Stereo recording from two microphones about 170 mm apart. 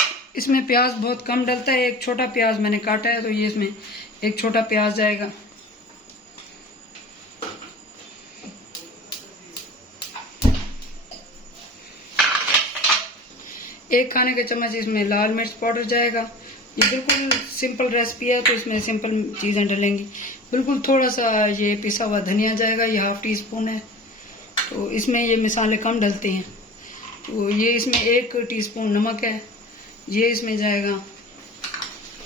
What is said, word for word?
इसमें प्याज बहुत कम डलता है, एक छोटा प्याज मैंने काटा है तो ये इसमें एक छोटा प्याज जाएगा। एक खाने का चम्मच इसमें लाल मिर्च पाउडर जाएगा। ये बिल्कुल सिंपल रेसिपी है तो इसमें सिंपल चीज़ें डलेंगी। बिल्कुल थोड़ा सा ये पिसा हुआ धनिया जाएगा, ये हाफ टी स्पून है तो इसमें ये मसाले कम डलते हैं। तो ये इसमें एक टीस्पून नमक है, ये इसमें जाएगा।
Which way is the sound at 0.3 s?
60° left (ahead or behind).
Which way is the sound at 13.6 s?
55° left (ahead or behind).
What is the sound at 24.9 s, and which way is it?
Speech, 50° left (ahead or behind).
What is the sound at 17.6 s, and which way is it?
Speech, 55° left (ahead or behind).